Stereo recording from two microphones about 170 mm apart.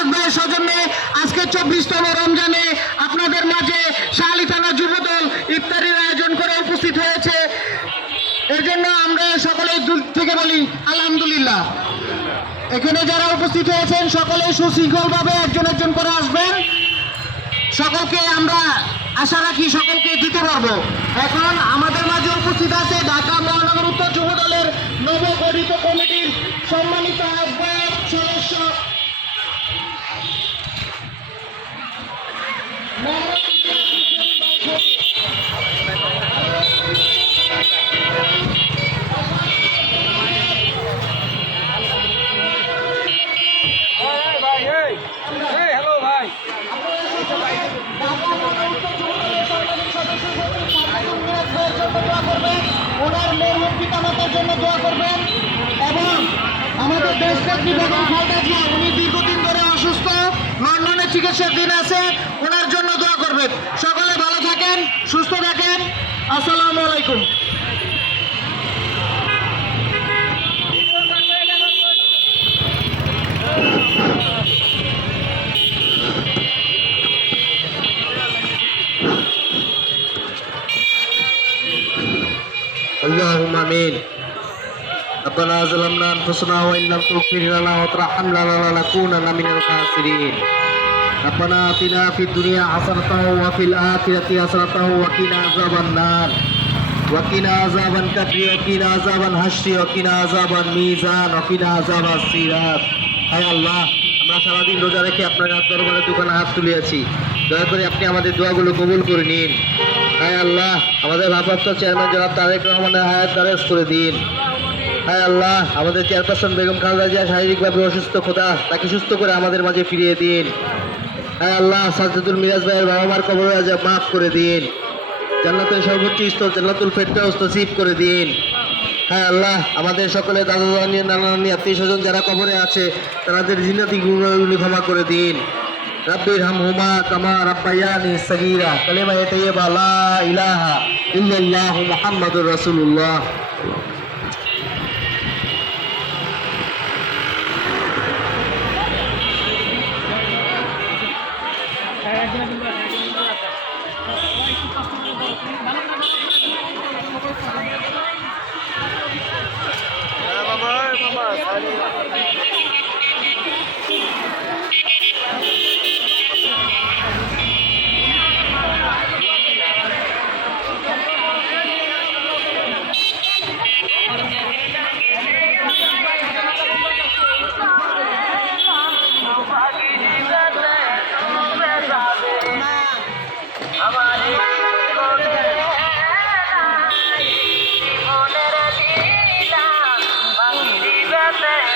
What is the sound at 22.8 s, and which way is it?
Speech, centre (ahead or behind).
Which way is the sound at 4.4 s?
85° left.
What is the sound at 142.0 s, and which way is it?
A man's voice, 10° left (ahead or behind).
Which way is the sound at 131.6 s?
10° left (ahead or behind).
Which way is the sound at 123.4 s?
15° left (ahead or behind).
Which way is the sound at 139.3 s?
35° left (ahead or behind).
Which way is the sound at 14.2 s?
20° left (ahead or behind).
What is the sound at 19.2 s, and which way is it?
A man's voice, 10° right (ahead or behind).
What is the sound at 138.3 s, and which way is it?
A man's voice, 20° left (ahead or behind).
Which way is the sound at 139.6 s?
10° left (ahead or behind).